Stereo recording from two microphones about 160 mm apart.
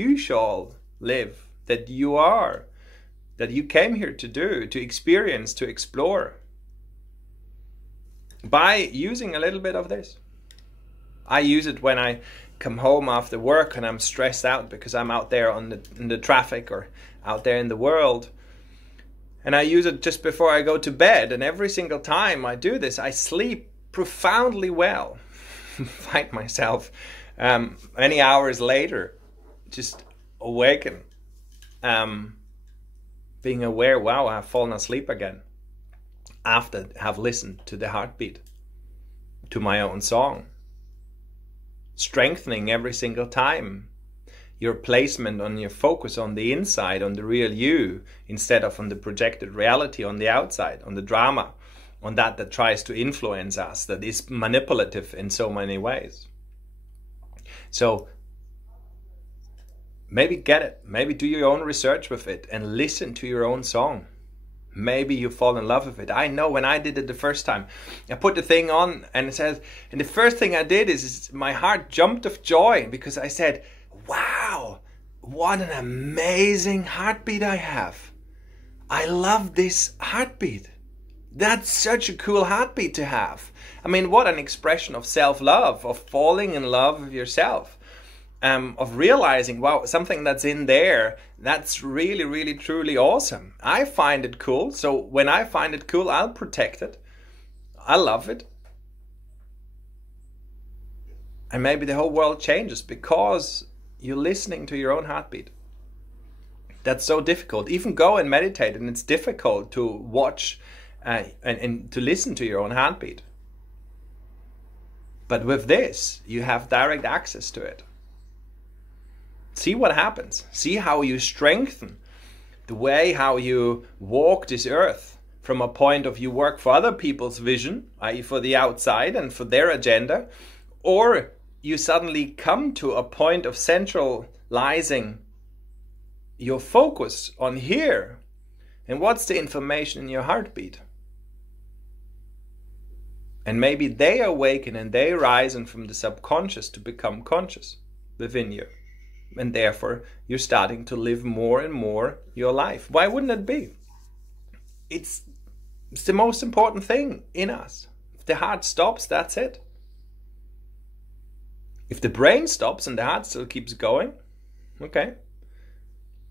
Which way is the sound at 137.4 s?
Centre (ahead or behind).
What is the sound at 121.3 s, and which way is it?
Speech, centre (ahead or behind).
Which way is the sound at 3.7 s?
Centre (ahead or behind).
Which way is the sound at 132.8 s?
10° left (ahead or behind).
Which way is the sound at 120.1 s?
80° left.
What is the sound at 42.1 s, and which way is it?
Speech, centre (ahead or behind).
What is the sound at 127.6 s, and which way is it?
Speech, centre (ahead or behind).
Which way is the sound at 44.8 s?
Centre (ahead or behind).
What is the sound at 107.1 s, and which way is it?
Speech, centre (ahead or behind).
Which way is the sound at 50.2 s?
Centre (ahead or behind).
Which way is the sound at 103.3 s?
75° left (ahead or behind).